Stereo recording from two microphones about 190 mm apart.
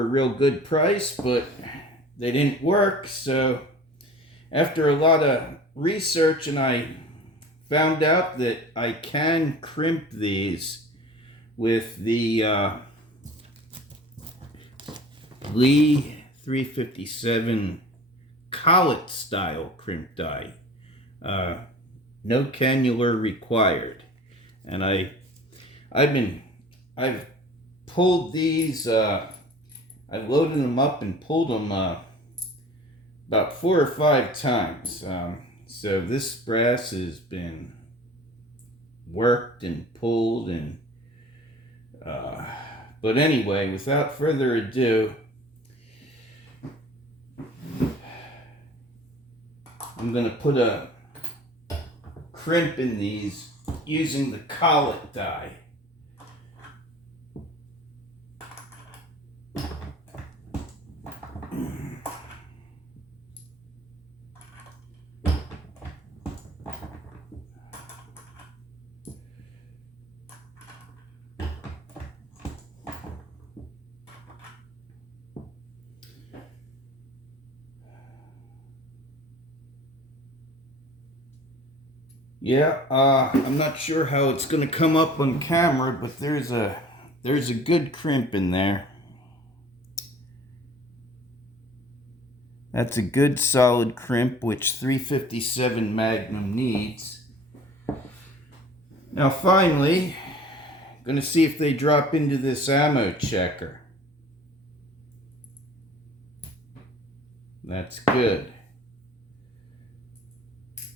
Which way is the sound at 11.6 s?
25° left (ahead or behind).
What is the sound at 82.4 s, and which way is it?
Speech, 25° left (ahead or behind).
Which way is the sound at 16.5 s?
30° left (ahead or behind).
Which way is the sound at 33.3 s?
30° left (ahead or behind).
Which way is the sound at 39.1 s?
25° left (ahead or behind).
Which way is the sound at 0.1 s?
25° left (ahead or behind).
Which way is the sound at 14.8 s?
25° right (ahead or behind).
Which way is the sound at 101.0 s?
30° left (ahead or behind).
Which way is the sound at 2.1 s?
30° left (ahead or behind).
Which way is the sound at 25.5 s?
30° left (ahead or behind).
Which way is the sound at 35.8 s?
25° left (ahead or behind).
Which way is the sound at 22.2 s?
25° left (ahead or behind).